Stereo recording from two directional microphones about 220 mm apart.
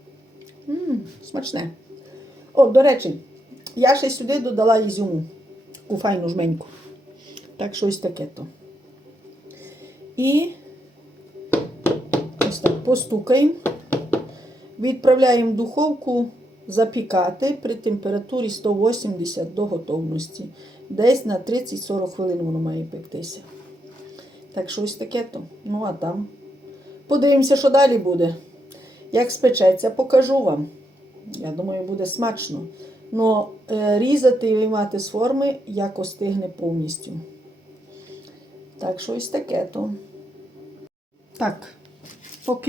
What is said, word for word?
Ммм, смачне. О, до речі, я ще сюди додала ізюму. Таку файну жменьку. Так, щось таке то. І ось так постукаємо. Відправляємо в духовку запікати при температурі сто вісімдесят до готовності. Десь на тридцять-сорок хвилин воно має пектися. Так, щось таке то. Ну, а там подивимося, що далі буде. Як спечеться, покажу вам. Я думаю, буде смачно. Но е, різати і виймати з форми, як остигне повністю. Так, щось таке то. Так, поки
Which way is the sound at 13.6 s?
10° left (ahead or behind).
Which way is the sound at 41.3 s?
5° right (ahead or behind).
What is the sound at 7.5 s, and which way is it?
Speech, 20° right (ahead or behind).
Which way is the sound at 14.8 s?
20° right (ahead or behind).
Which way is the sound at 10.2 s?
10° right (ahead or behind).